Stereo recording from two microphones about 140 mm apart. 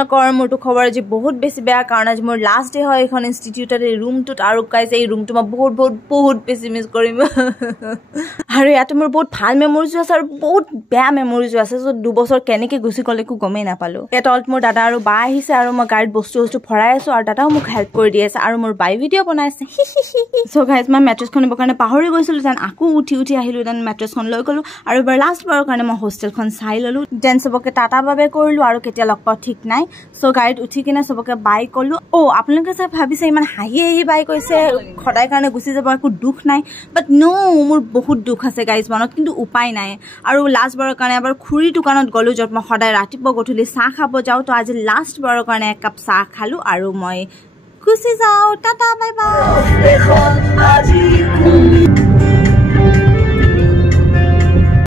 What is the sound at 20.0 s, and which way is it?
Speech, 20° left (ahead or behind).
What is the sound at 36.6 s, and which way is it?
A woman's voice, 5° left (ahead or behind).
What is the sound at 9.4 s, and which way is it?
Speech, 10° left (ahead or behind).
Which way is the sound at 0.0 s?
15° left (ahead or behind).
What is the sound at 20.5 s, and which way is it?
Speech, centre (ahead or behind).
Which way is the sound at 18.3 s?
10° left (ahead or behind).